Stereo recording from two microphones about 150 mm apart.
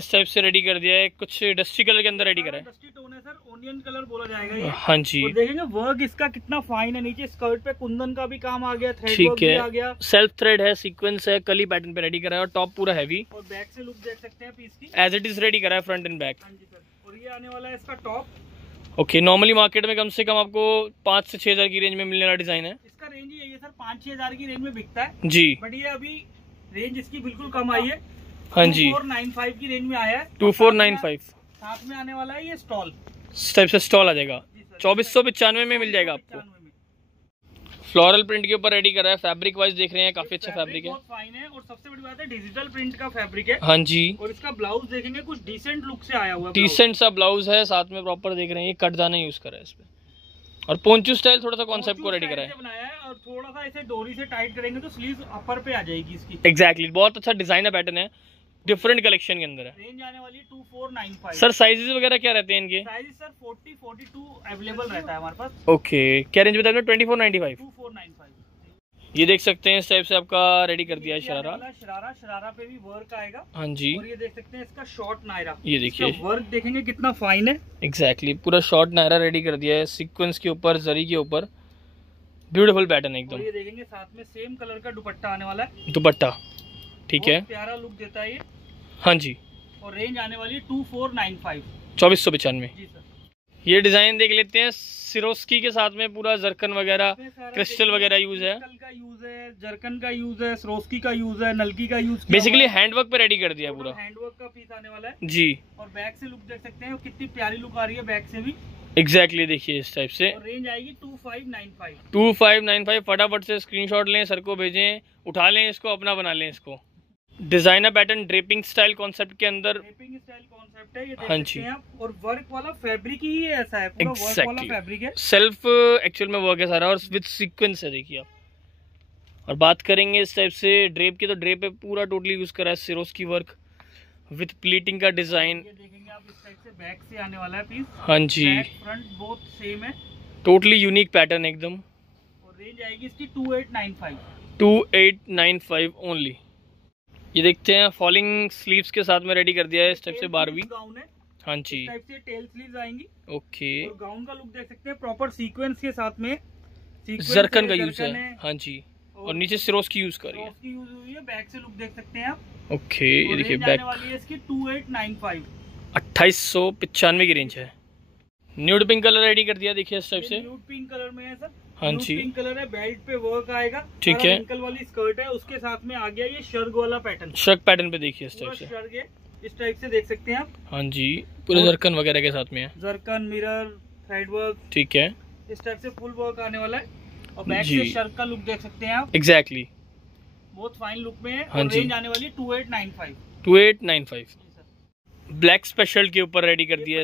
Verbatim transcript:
इस टाइप से रेडी कर दिया है, कुछ डस्टी कलर के अंदर रेडी करा है। डस्टी टोन है सर, ओनियन कलर बोला जाएगा ये। हाँ जी, और देखेंगे वर्क इसका कितना फाइन है, नीचे स्कर्ट पे कुंदन का भी काम आ गया, थ्रेड वर्क भी आ गया, सेल्फ थ्रेड है, सीक्वेंस है, कली पैटर्न पे रेडी करा है और टॉप पूरा हैवी। और बैक से लुक देख सकते हैं पीस की, एज इट इज रेडी करा है फ्रंट एंड बैक। हाँ जी सर, और ये आने वाला है इसका टॉप। ओके, नॉर्मली मार्केट में कम से कम आपको पाँच से छह हजार की रेंज में मिलने वाला डिजाइन है। इसका रेंज ही है सर, पाँच छह हजार की रेंज में बिकता है जी, बट ये अभी रेंज इसकी बिल्कुल कम आई है। हाँ जी, टू फोर नाइन फाइव की रेंज में आया है। टू फोर नाइन फाइव साथ में आने वाला है ये स्टॉल, इस टाइप से स्टॉल आ जाएगा, चौबीस सौ पचानवे में मिल जाएगा आपको। फ्लोरल प्रिंट के ऊपर रेडी कर रहा है, फैब्रिक वाइज देख रहे हैं काफी अच्छा फैब्रिक है, बहुत फाइन है। और सबसे बड़ी बात है डिजिटल प्रिंट का फैब्रिक है। हाँ जी, और इसका ब्लाउज देखेंगे कुछ डिसेंट लुक से आया हुआ है, डिसेंट सा ब्लाउज है, साथ में प्रॉपर देख रहे हैं कट दाना यूज करा है इस पे, और पोंचू स्टाइल थोड़ा सा कॉन्सेप्ट को रेडी करा है, बनाया है। और थोड़ा सा इसे डोरी से टाइट करेंगे तो स्लीव अपर पे आ जाएगी इसकी। एग्जैक्टली, बहुत अच्छा डिजाइन है, पैटर्न है, डिफरेंट कलेक्शन के अंदर है। रेंज आने वाली है to four nine five. Sir sizes वगैरह क्या रहते हैं इनके? Size sir forty forty two available रहता है हमारे पास। ओके, क्या रेंज बताया? Twenty four ninety five. To four nine five. ये देख सकते हैं इस टाइप से आपका रेडी कर दिया है शरारा। शरारा शरारा पे भी वर्क आएगा। हाँ जी, और ये देख सकते हैं इसका शॉर्ट नायरा, ये देखिए वर्क देखेंगे कितना फाइन है। एग्जैक्टली, पूरा शॉर्ट नायरा रेडी कर दिया है, सीक्वेंस के ऊपर, जरी के ऊपर, ब्यूटीफुल पैटर्न एकदम। ये देखेंगे साथ में सेम कलर का दुपट्टा आने वाला है, दुपट्टा ठीक है, प्यारा लुक देता है ये। हाँ जी, और रेंज आने वाली है टू फोर नाइन फाइव, चौबीस सौ पचानवे। ये डिजाइन देख लेते हैं, सिरोस्की के साथ में पूरा जरकन वगैरह, क्रिस्टल वगैरह यूज है, का यूज है, जरकन का यूज है, सिरोस्की का यूज है, नलकी का यूज, बेसिकली हैंडवर्क पे रेडी कर दिया पूरा, हैंडवर्क का पीस आने वाला है जी। और बैक से लुक देख सकते हैं कितनी प्यारी लुक आ रही है बैक से भी। एग्जैक्टली, देखिए इस टाइप से। रेंज आएगी to five nine five. To five nine five. फटाफट से स्क्रीनशॉट लें, सर को भेजें, उठा लें इसको, अपना बना लें इसको। Designer pattern, draping style concept के अंदर, ड्रेपिंग स्टाइल कॉन्सेप्ट है ये, देख सकते हैं आप। और वर्क वाला फैब्रिक ही ऐसा है, पूरा वर्क वाला फैब्रिक है, सेल्फ एक्चुअल में वर्क है सारा, और विद सीक्वेंस है, देखिए आप। और बात करेंगे इस टाइप से ड्रेप की, तो ड्रेप पे पूरा टोटली यूज करा है सिरोस्की वर्क विद प्लीटिंग का डिजाइन। ये देखेंगे आप इस टाइप से बैक से आने वाला है पीस। हाँ जी, फ्रंट बोथ सेम है, टोटली यूनिक पैटर्न एकदम। और रेंज आएगी इसकी to eight nine five. To eight nine five only. ये देखते हैं फॉलिंग स्लीव्स के साथ में रेडी कर दिया है इस टाइप से बारहवीं गाउन है। हाँ जी, इस टाइप से टेल स्लीव्स आएंगी। ओके, और गाउन का लुक देख सकते हैं प्रॉपर सीक्वेंस के साथ में, जरकन का यूज है। हाँ जी, और नीचे सिरोस्की यूज कर रही है, सिरोस्की यूज हुई है। बैक से लुक देख सकते हैं आप। ओके, ये देखिए बैक वाली है इसकी टू एट नाइन फाइव, अट्ठाईस सौ पचानवे की रेंज है। न्यूड पिंक कलर रेडी कर दिया, देखिए इस टाइप से, न्यूड पिंक कलर में है सर। हाँ जी, पिंक कलर है, बेल्ट पे वर्क आएगा, ठीक है, एंकल वाली स्कर्ट है, उसके साथ में आ गया ये शर्ग वाला पैटर्न, शर्ग पैटर्न पे देखिए इस टाइप से, शर्ग है इस टाइप से, देख सकते हैं आप। हाँ जी, पूरे जरकन वगैरह के साथ में है, जरकन, मिरर, थ्रेड वर्क, ठीक है, इस टाइप से फुल वर्क आने वाला है। और बैक से शर्ग का लुक देख सकते हैं आप। एग्जैक्टली, बहुत फाइन लुक में है। और रेंज आने वाली to eight nine five. To eight nine five. Black special के ऊपर रेडी कर दिया है।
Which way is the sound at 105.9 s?
5° right (ahead or behind).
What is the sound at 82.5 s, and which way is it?
Speech, 5° right (ahead or behind).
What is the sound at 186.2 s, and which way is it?
Speech, 10° right (ahead or behind).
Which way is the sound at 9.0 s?
10° right (ahead or behind).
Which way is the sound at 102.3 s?
Centre (ahead or behind).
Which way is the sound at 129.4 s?
10° right (ahead or behind).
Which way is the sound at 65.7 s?
10° right (ahead or behind).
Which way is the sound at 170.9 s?
15° right (ahead or behind).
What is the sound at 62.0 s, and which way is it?
A man's voice, 5° right (ahead or behind).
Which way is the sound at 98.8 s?
20° right (ahead or behind).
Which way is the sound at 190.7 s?
10° right (ahead or behind).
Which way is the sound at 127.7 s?
30° right (ahead or behind).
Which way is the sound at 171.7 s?
5° right (ahead or behind).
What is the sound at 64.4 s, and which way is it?
A man's voice, 5° right (ahead or behind).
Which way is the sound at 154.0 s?
15° right (ahead or behind).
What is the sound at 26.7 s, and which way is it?
A man's voice, 15° right (ahead or behind).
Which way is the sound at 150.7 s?
15° right (ahead or behind).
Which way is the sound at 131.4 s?
10° right (ahead or behind).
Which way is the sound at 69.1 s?
Centre (ahead or behind).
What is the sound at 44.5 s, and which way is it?
A man's voice, 10° right (ahead or behind).